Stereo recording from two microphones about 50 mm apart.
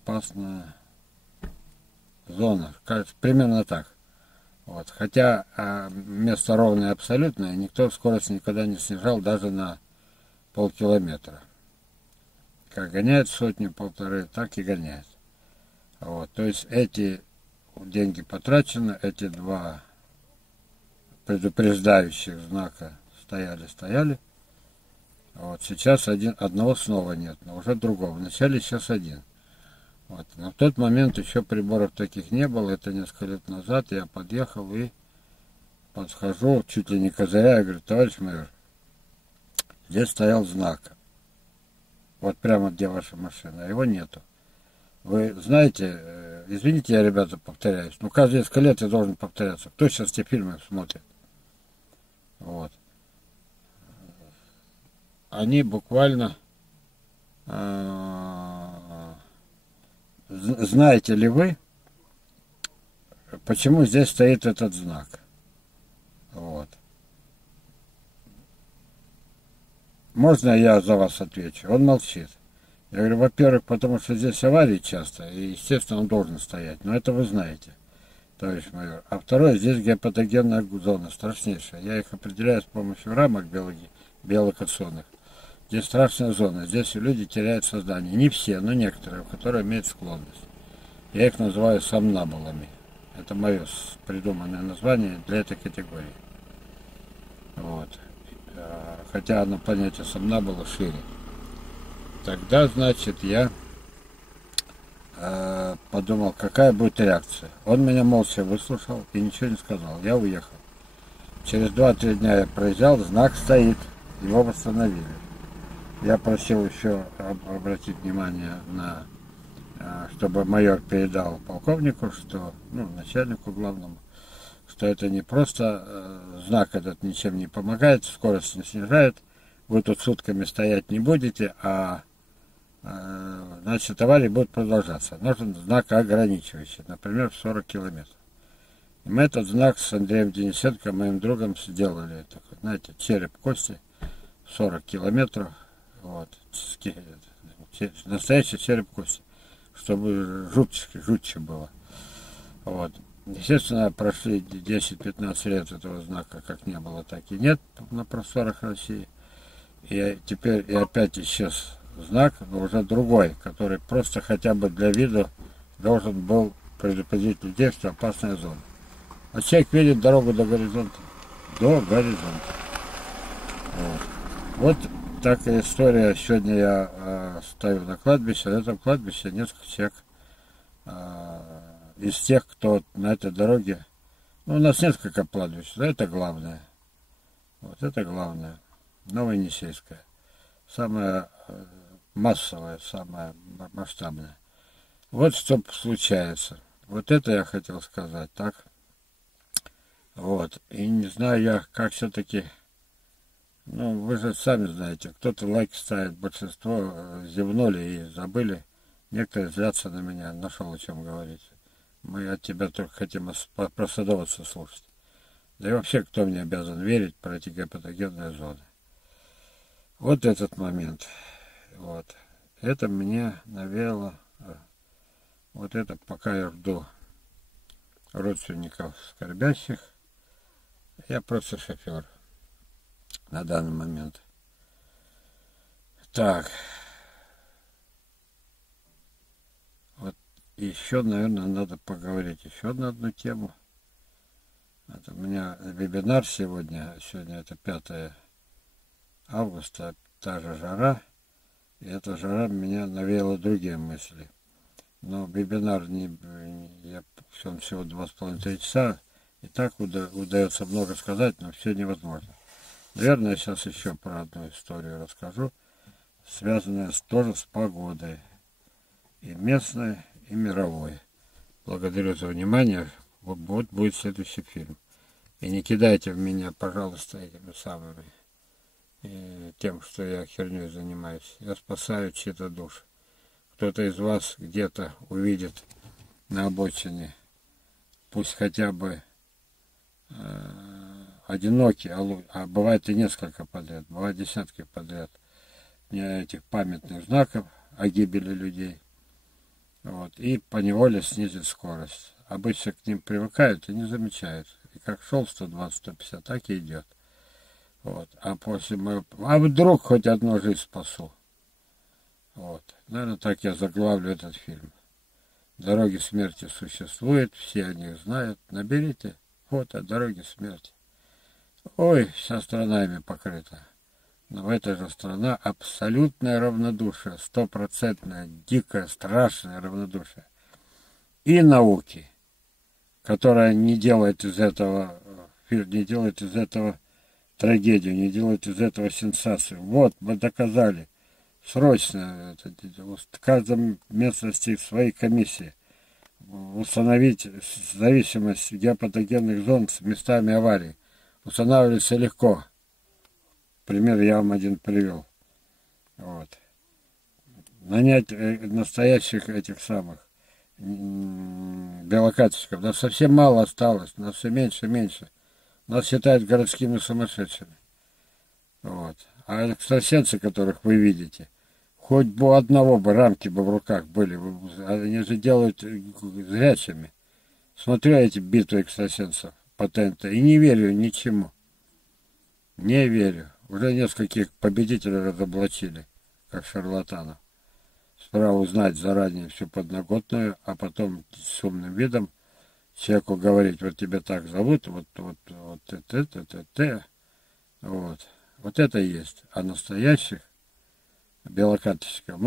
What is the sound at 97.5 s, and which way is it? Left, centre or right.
Speech, centre.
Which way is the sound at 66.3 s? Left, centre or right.
Centre.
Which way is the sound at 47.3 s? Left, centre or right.
Centre.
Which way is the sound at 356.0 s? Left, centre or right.
Centre.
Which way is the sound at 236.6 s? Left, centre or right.
Centre.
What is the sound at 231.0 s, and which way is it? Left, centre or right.
Speech, centre.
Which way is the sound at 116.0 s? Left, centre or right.
Centre.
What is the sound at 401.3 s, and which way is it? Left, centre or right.
Speech, centre.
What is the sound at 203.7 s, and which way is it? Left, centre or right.
Speech, centre.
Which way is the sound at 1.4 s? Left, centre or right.
Left.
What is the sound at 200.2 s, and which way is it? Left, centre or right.
Speech, centre.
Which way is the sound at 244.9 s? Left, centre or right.
Centre.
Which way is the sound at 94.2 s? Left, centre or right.
Centre.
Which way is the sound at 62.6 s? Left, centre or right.
Centre.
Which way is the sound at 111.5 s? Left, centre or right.
Centre.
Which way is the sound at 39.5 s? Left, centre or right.
Centre.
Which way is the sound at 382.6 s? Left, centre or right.
Centre.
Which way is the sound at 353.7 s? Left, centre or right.
Centre.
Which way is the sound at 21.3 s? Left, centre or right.
Centre.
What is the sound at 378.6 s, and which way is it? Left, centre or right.
Speech, centre.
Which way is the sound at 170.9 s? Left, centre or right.
Right.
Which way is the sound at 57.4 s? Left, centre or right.
Centre.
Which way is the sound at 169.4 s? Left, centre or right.
Centre.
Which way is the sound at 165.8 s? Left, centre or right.
Centre.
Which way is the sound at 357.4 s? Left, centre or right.
Centre.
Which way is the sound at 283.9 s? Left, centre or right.
Centre.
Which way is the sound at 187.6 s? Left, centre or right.
Centre.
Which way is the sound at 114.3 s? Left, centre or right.
Centre.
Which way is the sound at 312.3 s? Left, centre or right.
Centre.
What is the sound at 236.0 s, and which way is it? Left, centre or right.
Speech, centre.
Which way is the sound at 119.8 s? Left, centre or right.
Centre.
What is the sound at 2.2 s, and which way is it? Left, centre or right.
Speech, centre.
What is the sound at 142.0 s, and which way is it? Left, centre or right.
Speech, centre.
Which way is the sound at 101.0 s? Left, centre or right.
Centre.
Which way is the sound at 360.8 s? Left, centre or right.
Right.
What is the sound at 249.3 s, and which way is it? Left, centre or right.
Speech, centre.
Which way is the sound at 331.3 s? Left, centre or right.
Centre.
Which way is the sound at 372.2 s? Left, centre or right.
Centre.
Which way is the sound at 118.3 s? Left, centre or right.
Centre.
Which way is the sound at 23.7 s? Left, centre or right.
Centre.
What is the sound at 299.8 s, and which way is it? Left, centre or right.
Speech, centre.